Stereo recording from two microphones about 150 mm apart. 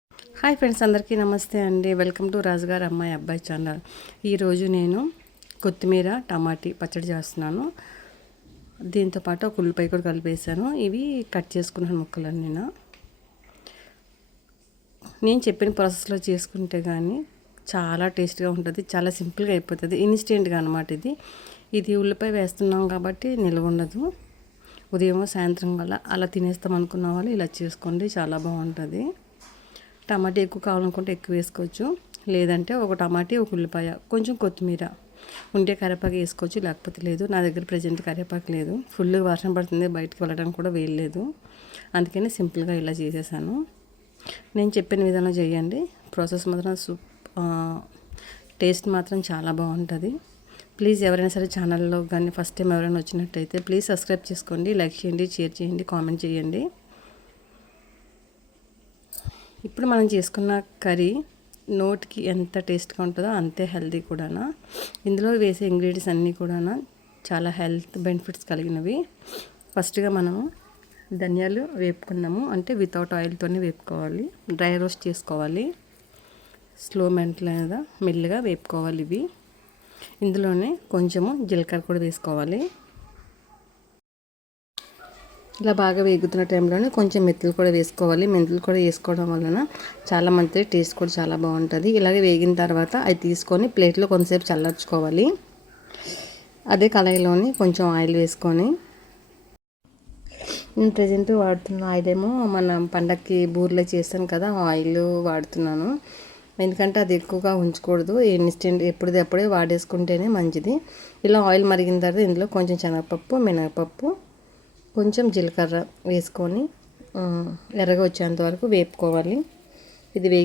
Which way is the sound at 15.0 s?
60° left (ahead or behind).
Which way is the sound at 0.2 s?
65° left (ahead or behind).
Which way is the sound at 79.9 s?
55° left (ahead or behind).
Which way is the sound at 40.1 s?
60° left (ahead or behind).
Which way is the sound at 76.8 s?
60° left (ahead or behind).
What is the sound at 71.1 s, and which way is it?
Speech, 70° left (ahead or behind).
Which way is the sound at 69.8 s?
65° left (ahead or behind).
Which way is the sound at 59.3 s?
45° left (ahead or behind).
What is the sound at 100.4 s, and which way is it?
Speech, 25° left (ahead or behind).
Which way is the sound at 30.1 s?
55° left (ahead or behind).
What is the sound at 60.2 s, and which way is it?
Speech, 55° left (ahead or behind).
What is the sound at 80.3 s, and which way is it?
A woman's voice, 60° left (ahead or behind).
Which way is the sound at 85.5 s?
25° left (ahead or behind).